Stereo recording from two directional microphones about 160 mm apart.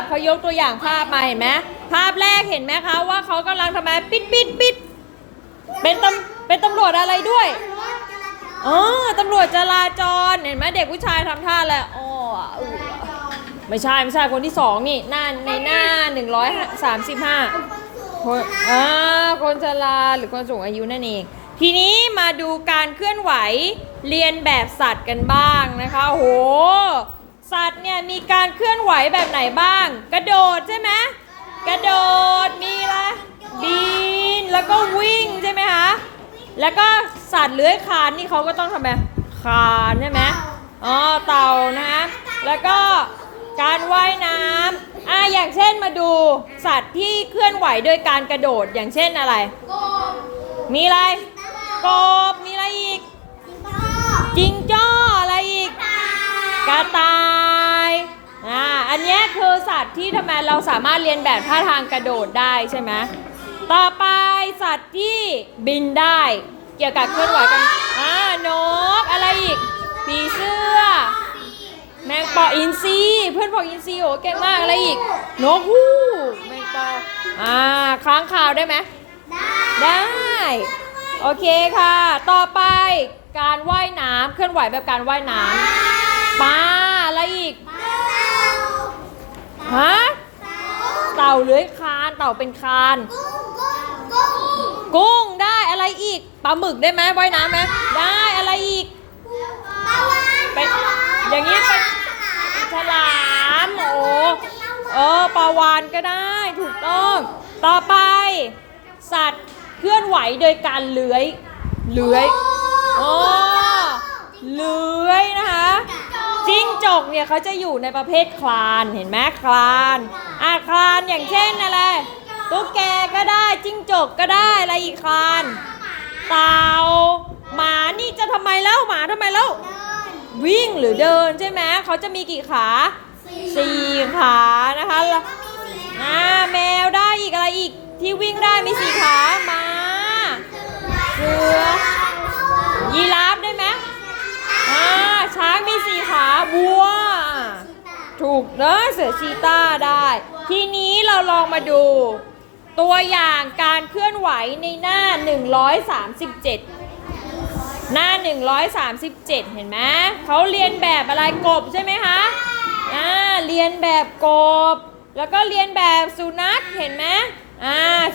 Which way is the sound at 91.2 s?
40° left (ahead or behind).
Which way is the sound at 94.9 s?
50° left (ahead or behind).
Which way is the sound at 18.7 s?
45° left (ahead or behind).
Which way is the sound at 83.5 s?
30° left (ahead or behind).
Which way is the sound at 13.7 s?
20° left (ahead or behind).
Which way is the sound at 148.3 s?
40° left (ahead or behind).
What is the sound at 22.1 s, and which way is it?
A woman's voice, 10° left (ahead or behind).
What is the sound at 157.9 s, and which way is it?
A woman's voice, 40° left (ahead or behind).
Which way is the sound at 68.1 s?
30° left (ahead or behind).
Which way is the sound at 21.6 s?
40° left (ahead or behind).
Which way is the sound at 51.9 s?
40° left (ahead or behind).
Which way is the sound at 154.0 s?
30° left (ahead or behind).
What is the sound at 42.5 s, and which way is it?
A woman's voice, 45° left (ahead or behind).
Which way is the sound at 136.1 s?
40° left (ahead or behind).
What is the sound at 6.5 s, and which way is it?
Child singing, 50° left (ahead or behind).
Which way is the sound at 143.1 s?
35° left (ahead or behind).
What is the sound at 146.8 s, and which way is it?
Crowd, 40° left (ahead or behind).